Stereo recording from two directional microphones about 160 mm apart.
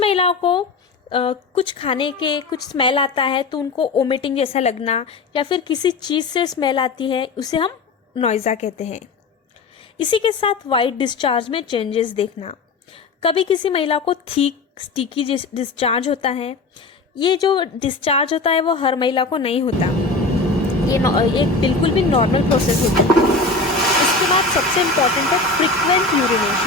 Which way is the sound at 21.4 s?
35° left (ahead or behind).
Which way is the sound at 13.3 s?
30° left (ahead or behind).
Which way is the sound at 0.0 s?
35° left (ahead or behind).